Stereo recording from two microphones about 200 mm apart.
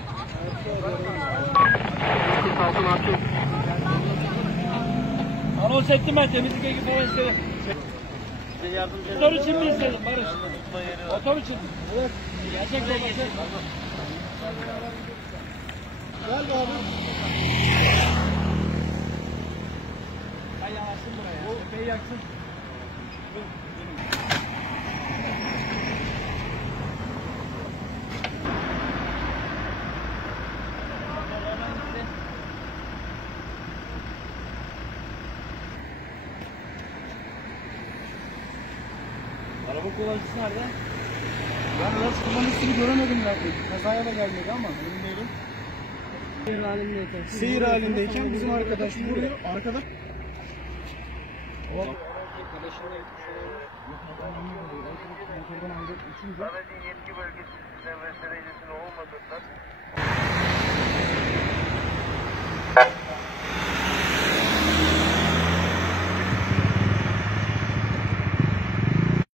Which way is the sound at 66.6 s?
15° right (ahead or behind).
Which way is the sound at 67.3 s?
15° right (ahead or behind).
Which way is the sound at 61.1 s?
30° right (ahead or behind).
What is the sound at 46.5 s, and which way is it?
A man's voice, 40° right (ahead or behind).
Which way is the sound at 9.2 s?
35° right (ahead or behind).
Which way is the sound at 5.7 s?
30° right (ahead or behind).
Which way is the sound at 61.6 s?
30° right (ahead or behind).